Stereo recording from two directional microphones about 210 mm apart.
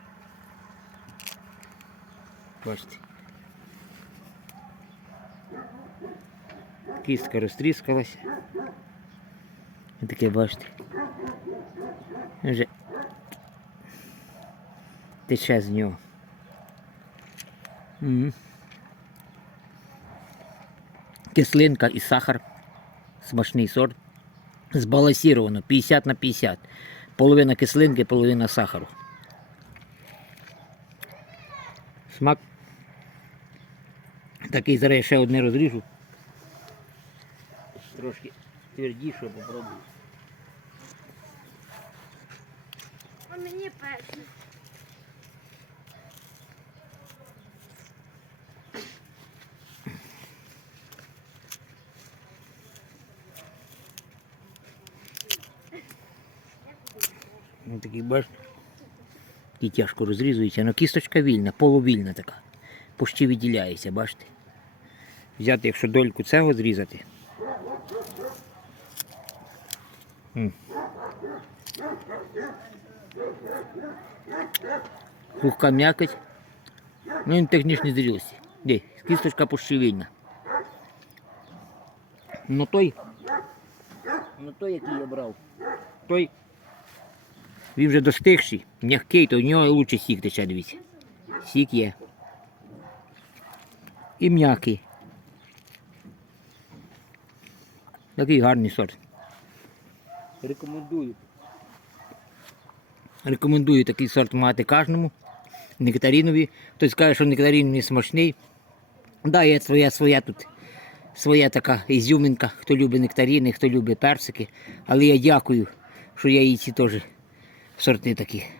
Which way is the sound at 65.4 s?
55° left (ahead or behind).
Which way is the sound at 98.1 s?
55° left (ahead or behind).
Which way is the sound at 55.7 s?
50° right (ahead or behind).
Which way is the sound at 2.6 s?
55° left (ahead or behind).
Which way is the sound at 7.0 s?
60° left (ahead or behind).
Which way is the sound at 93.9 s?
50° left (ahead or behind).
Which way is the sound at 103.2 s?
55° left (ahead or behind).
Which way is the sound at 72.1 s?
50° right (ahead or behind).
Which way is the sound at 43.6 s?
50° right (ahead or behind).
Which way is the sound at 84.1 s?
45° right (ahead or behind).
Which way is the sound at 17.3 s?
50° left (ahead or behind).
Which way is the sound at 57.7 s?
55° left (ahead or behind).